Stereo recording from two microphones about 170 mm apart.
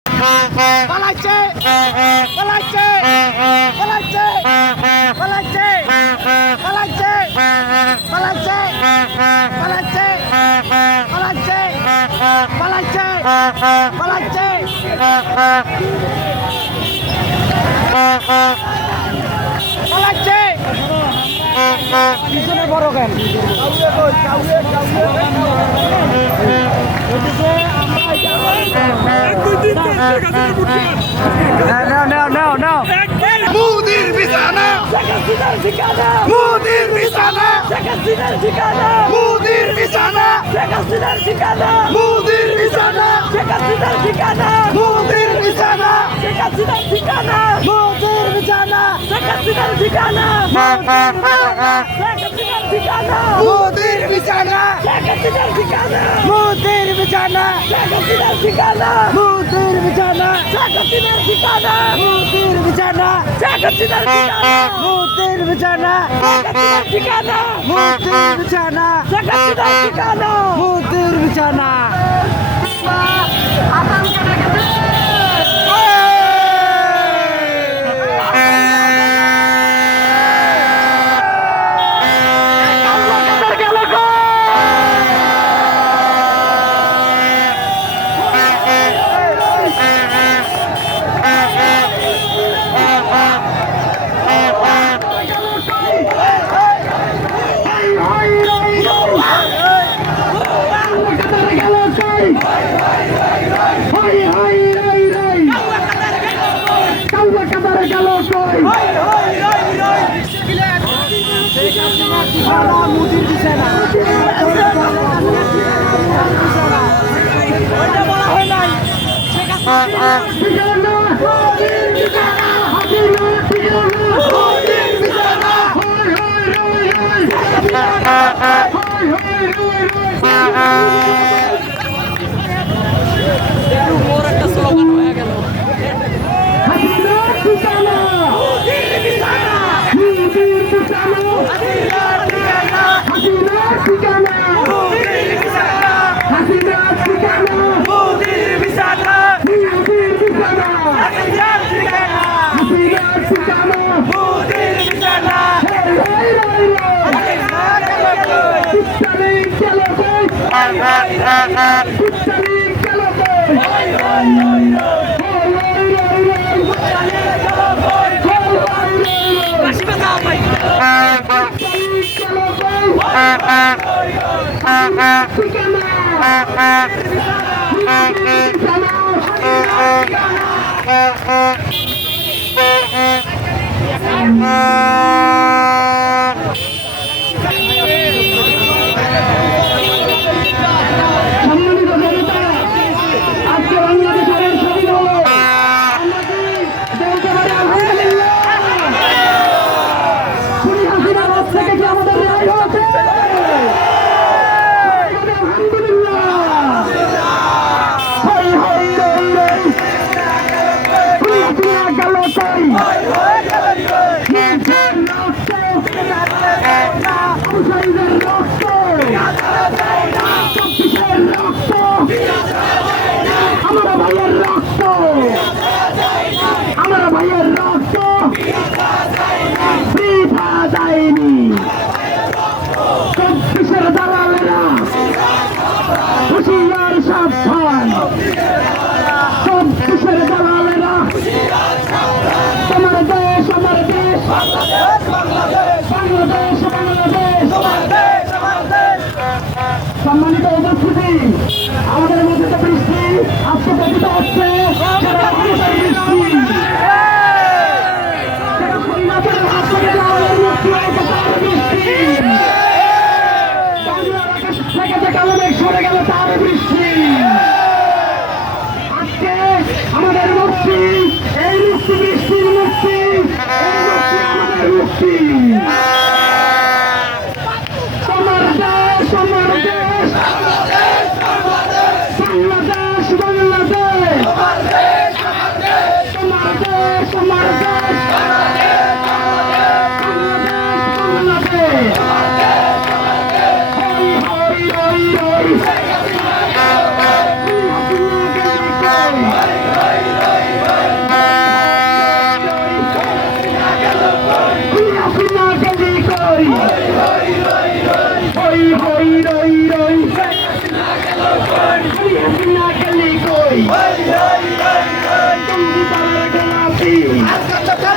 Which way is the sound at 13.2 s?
20° right (ahead or behind).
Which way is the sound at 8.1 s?
25° left (ahead or behind).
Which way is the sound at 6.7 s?
20° left (ahead or behind).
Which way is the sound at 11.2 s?
25° left (ahead or behind).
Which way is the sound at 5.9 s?
75° right (ahead or behind).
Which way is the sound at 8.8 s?
85° right.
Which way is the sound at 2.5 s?
20° left (ahead or behind).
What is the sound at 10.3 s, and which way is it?
Goose, 60° right (ahead or behind).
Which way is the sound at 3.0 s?
50° right (ahead or behind).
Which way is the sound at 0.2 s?
35° right (ahead or behind).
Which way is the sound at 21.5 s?
30° left (ahead or behind).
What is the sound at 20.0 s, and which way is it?
Vehicle, 25° left (ahead or behind).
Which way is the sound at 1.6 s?
55° right (ahead or behind).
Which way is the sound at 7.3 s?
75° right (ahead or behind).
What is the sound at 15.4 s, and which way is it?
Speech, 15° right (ahead or behind).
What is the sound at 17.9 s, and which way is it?
Vehicle, 35° left (ahead or behind).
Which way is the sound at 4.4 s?
40° right (ahead or behind).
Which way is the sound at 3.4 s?
35° right (ahead or behind).